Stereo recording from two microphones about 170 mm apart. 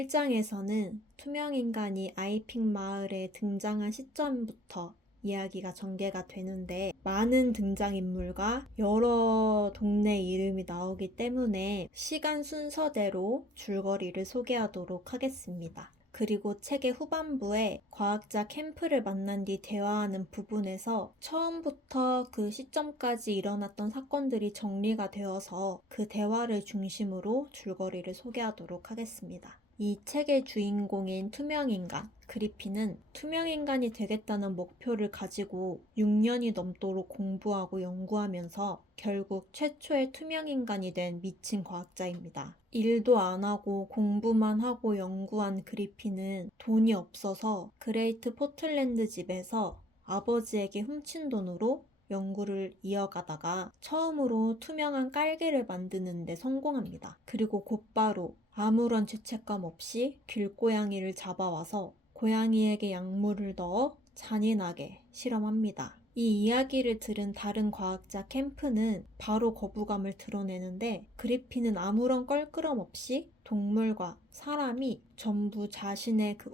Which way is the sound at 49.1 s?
80° right.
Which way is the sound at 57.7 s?
75° right (ahead or behind).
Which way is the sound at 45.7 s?
75° right (ahead or behind).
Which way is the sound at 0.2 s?
75° right (ahead or behind).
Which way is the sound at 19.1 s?
75° right (ahead or behind).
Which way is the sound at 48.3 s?
50° right (ahead or behind).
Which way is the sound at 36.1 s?
70° right (ahead or behind).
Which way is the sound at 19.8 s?
75° right (ahead or behind).